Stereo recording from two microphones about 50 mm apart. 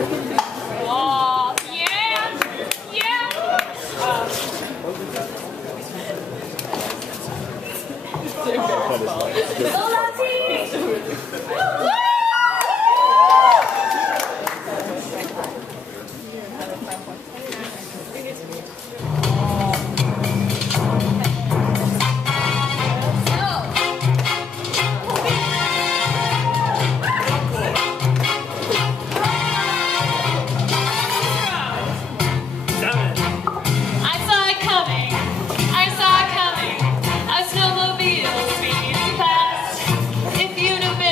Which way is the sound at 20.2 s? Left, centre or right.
Centre.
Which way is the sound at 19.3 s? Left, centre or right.
Centre.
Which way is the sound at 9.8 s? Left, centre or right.
Right.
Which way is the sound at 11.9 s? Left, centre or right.
Centre.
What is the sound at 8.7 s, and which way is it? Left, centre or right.
Chatter, centre.